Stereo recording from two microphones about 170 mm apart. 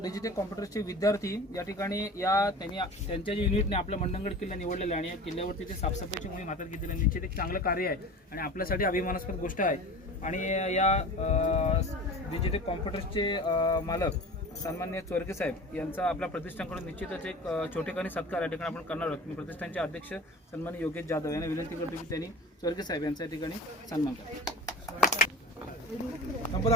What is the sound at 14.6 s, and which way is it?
Speech, 15° left (ahead or behind).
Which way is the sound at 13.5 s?
25° left (ahead or behind).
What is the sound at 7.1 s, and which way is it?
A man's voice, 55° left (ahead or behind).